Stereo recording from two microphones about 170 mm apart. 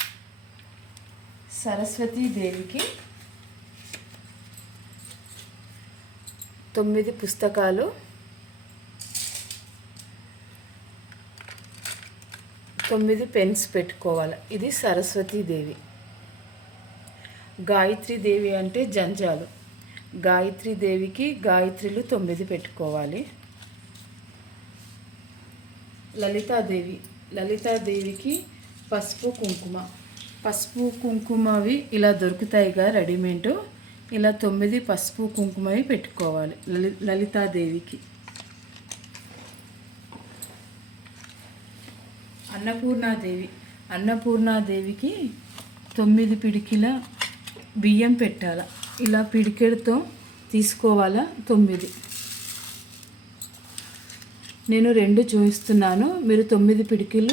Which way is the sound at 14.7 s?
50° right (ahead or behind).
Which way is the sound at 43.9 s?
60° right (ahead or behind).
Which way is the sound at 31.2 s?
55° right (ahead or behind).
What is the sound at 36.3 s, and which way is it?
Speech, 70° right (ahead or behind).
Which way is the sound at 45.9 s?
50° right (ahead or behind).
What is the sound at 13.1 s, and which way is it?
A woman's voice, 50° right (ahead or behind).